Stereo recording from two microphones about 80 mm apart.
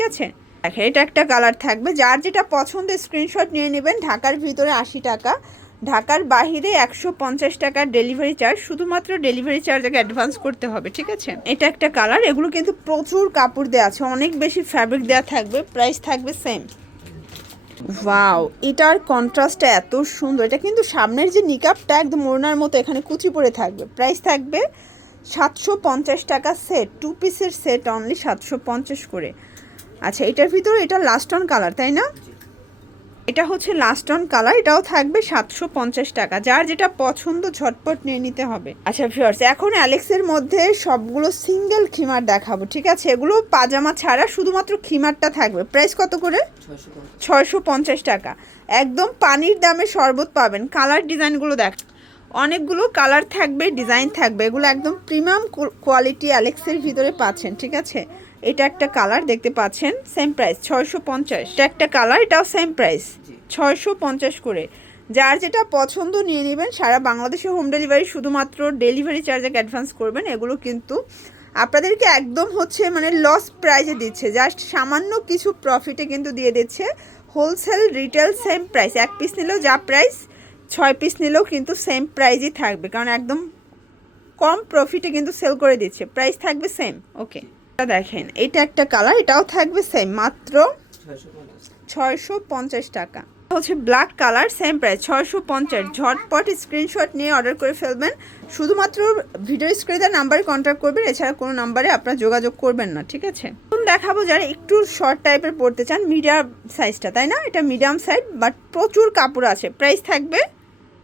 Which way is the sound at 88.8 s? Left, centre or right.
Right.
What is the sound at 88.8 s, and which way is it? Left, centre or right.
Speech, right.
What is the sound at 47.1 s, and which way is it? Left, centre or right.
A woman's voice, right.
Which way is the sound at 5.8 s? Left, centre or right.
Right.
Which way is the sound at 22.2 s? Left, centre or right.
Right.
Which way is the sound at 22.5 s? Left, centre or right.
Right.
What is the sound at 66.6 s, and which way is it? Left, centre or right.
A woman's voice, right.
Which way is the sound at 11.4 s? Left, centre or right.
Right.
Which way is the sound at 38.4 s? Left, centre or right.
Centre.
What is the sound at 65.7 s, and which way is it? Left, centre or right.
Speech, right.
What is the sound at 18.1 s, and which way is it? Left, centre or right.
Speech, right.